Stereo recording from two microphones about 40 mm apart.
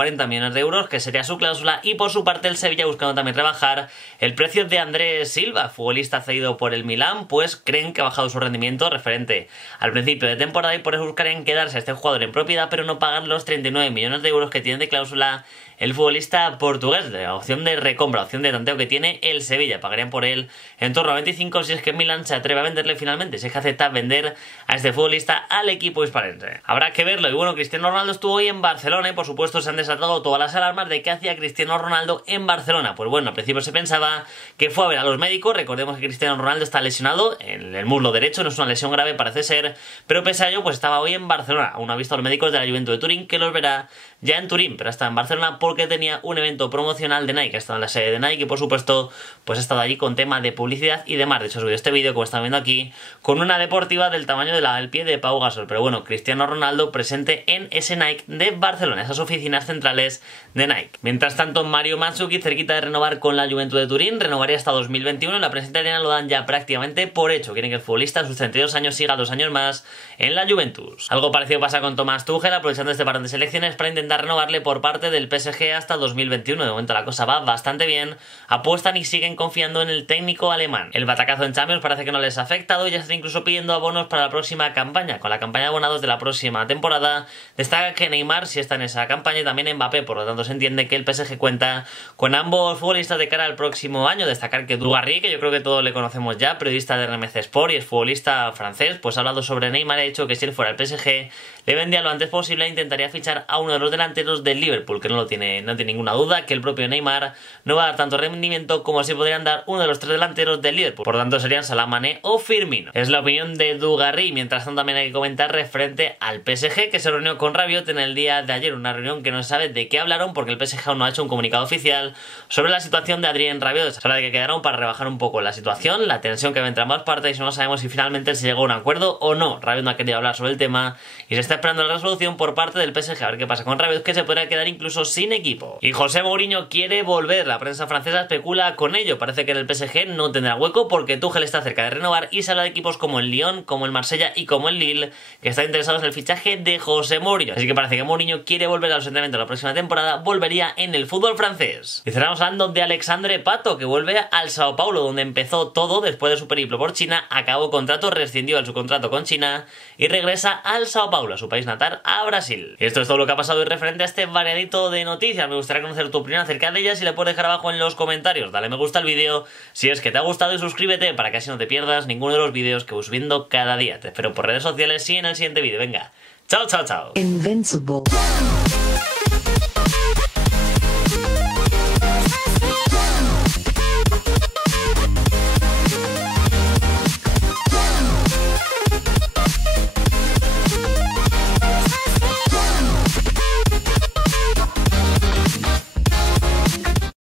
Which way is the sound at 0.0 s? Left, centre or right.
Left.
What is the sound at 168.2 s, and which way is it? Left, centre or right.
Speech, centre.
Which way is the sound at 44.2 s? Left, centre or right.
Left.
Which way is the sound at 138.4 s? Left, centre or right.
Left.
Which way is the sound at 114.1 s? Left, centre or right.
Centre.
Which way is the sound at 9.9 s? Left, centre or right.
Left.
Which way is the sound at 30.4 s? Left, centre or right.
Left.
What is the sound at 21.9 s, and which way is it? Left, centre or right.
Speech, left.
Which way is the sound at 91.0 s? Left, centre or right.
Centre.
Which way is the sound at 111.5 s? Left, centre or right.
Left.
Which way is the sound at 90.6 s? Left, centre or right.
Left.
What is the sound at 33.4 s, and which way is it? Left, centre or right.
Speech, left.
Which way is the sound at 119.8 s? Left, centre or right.
Centre.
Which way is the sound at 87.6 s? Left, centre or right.
Centre.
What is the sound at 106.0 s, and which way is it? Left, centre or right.
Speech, left.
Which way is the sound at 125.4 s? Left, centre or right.
Centre.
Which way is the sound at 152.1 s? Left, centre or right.
Left.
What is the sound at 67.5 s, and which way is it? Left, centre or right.
Speech, left.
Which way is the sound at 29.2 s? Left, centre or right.
Centre.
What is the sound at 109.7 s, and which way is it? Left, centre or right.
Speech, left.